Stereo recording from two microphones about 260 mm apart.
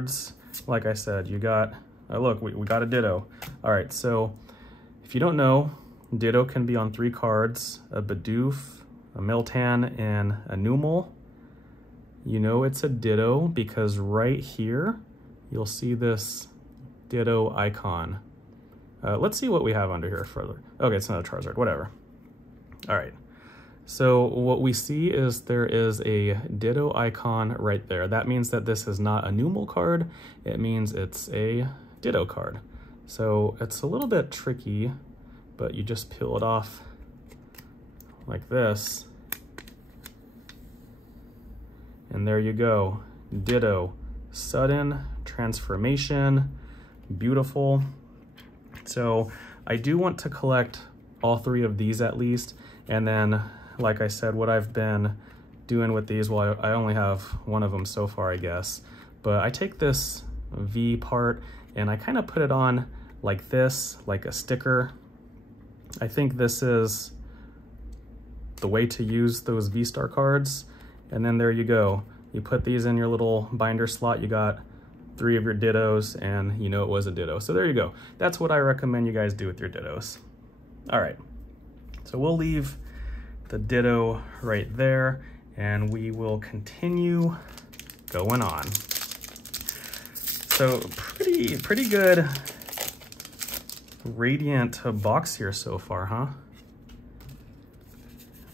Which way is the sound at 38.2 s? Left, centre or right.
Centre.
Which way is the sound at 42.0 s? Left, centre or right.
Centre.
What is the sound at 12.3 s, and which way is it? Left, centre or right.
Speech, centre.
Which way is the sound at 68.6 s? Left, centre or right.
Centre.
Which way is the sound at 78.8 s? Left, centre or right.
Centre.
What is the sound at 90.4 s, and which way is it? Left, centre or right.
Speech, centre.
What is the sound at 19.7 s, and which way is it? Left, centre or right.
Speech, centre.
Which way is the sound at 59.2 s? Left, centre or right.
Centre.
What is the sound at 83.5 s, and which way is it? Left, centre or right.
Speech, centre.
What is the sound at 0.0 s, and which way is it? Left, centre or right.
Speech, centre.